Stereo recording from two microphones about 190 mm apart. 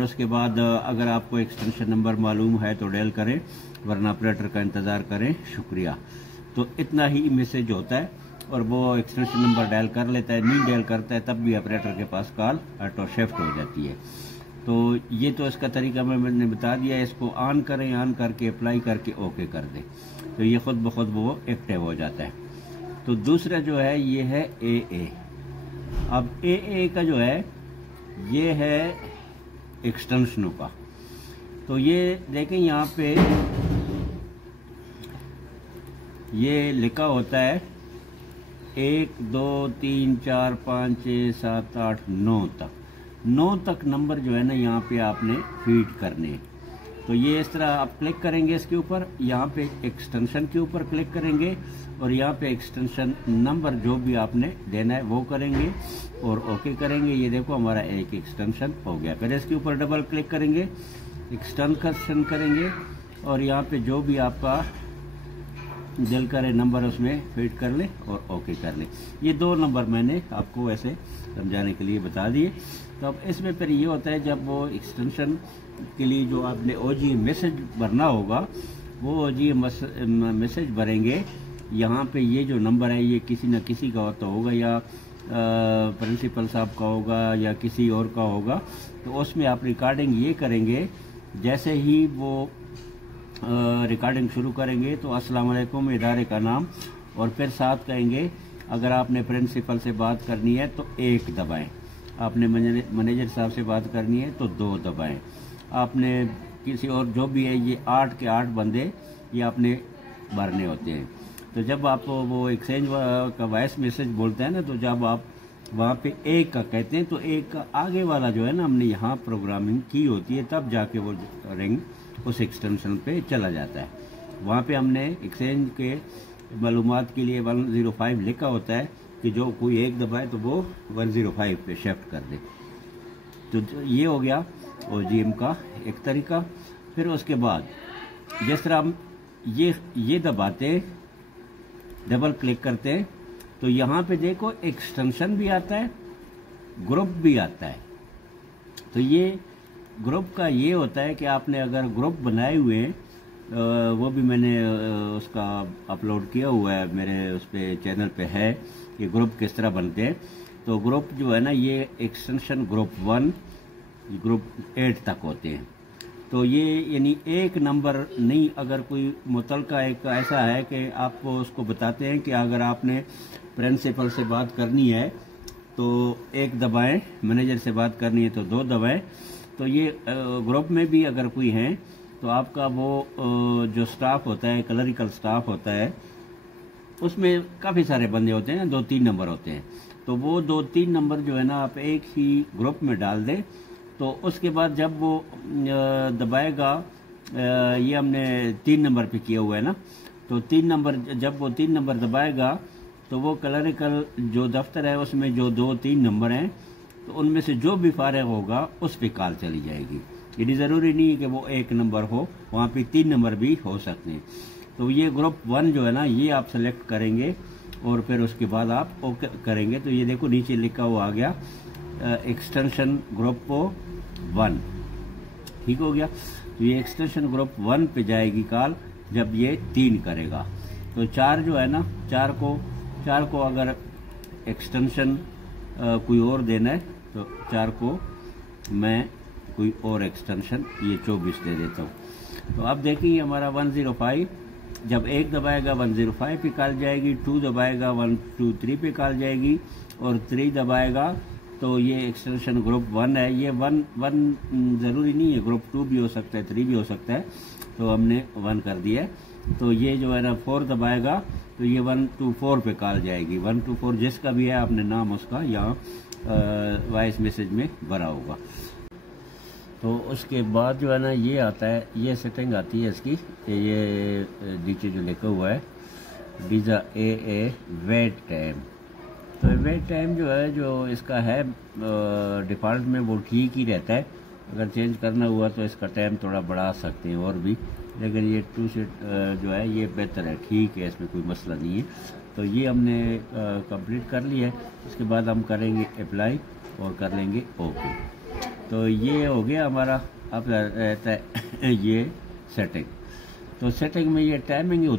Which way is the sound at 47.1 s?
10° left (ahead or behind).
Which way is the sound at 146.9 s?
10° left (ahead or behind).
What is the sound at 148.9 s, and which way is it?
Speech, 10° left (ahead or behind).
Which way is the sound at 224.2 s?
10° left (ahead or behind).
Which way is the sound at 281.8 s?
15° left (ahead or behind).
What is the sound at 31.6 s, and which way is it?
Speech, 10° left (ahead or behind).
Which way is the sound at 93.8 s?
10° left (ahead or behind).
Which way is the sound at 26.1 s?
10° left (ahead or behind).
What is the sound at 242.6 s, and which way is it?
A man's voice, 10° left (ahead or behind).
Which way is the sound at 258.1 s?
15° left (ahead or behind).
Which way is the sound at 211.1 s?
10° left (ahead or behind).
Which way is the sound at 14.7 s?
10° left (ahead or behind).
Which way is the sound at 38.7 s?
10° left (ahead or behind).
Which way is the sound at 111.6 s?
10° left (ahead or behind).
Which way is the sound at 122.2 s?
10° left (ahead or behind).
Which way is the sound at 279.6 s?
15° left (ahead or behind).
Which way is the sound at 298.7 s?
10° left (ahead or behind).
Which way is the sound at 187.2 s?
5° left (ahead or behind).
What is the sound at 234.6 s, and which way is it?
A man's voice, 10° left (ahead or behind).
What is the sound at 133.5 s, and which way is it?
Speech, 15° left (ahead or behind).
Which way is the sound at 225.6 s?
10° left (ahead or behind).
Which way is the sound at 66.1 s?
10° left (ahead or behind).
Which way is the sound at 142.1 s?
10° left (ahead or behind).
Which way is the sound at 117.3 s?
10° left (ahead or behind).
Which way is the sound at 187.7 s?
10° left (ahead or behind).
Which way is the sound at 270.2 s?
15° left (ahead or behind).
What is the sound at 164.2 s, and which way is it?
A man's voice, 10° left (ahead or behind).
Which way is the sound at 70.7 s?
15° left (ahead or behind).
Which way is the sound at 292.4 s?
15° left (ahead or behind).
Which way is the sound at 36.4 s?
10° left (ahead or behind).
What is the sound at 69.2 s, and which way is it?
Speech, 10° left (ahead or behind).